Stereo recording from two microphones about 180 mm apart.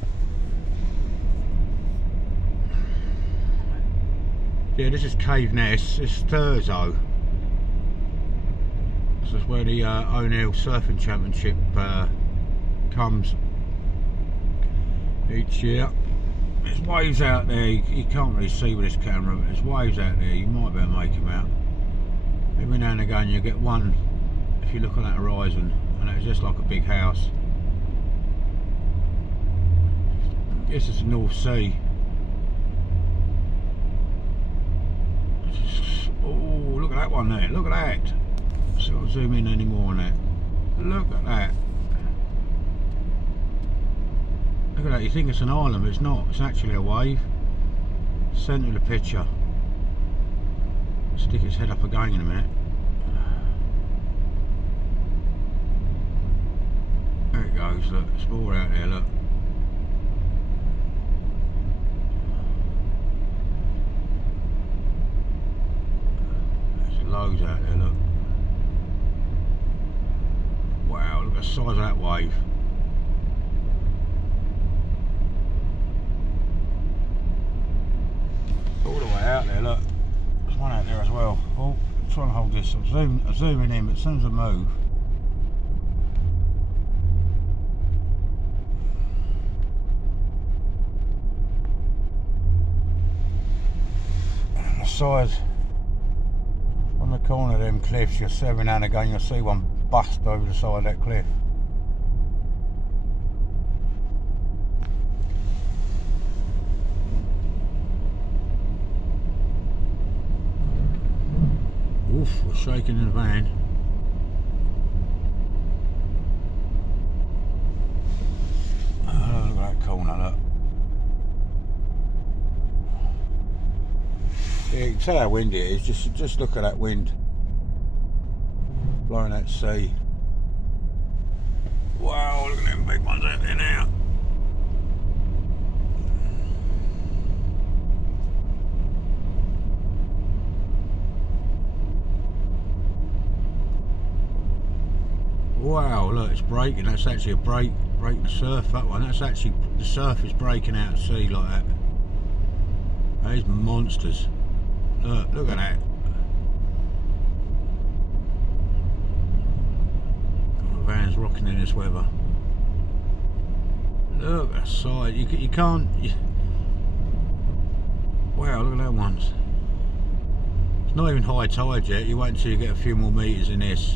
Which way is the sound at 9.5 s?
5° left (ahead or behind).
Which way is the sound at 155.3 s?
5° left (ahead or behind).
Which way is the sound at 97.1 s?
20° left (ahead or behind).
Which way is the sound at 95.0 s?
15° left (ahead or behind).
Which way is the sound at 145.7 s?
5° left (ahead or behind).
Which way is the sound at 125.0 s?
35° left (ahead or behind).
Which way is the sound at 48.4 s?
Centre (ahead or behind).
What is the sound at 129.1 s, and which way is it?
Speech, 20° left (ahead or behind).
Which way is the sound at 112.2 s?
5° left (ahead or behind).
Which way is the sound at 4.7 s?
5° left (ahead or behind).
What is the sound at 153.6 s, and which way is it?
A man's voice, 5° left (ahead or behind).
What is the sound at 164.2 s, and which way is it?
A man's voice, 5° left (ahead or behind).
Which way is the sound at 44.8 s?
5° left (ahead or behind).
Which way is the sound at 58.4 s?
5° left (ahead or behind).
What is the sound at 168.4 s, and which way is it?
A man's voice, 5° left (ahead or behind).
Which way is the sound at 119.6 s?
20° left (ahead or behind).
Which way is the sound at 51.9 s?
Centre (ahead or behind).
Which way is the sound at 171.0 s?
5° left (ahead or behind).